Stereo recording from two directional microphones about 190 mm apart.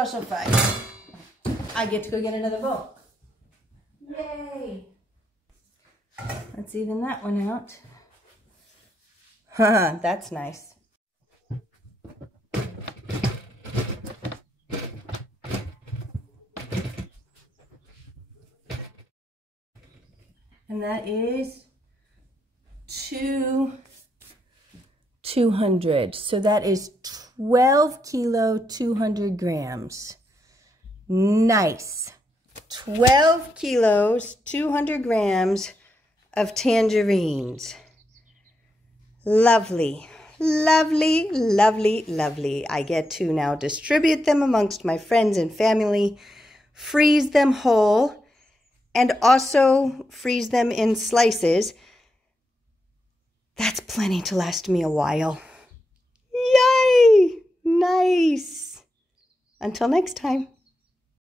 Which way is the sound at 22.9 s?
55° right (ahead or behind).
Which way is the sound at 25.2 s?
30° right (ahead or behind).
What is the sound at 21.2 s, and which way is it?
Speech, 55° right (ahead or behind).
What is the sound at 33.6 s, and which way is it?
Speech, centre (ahead or behind).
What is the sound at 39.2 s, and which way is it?
Speech, 5° left (ahead or behind).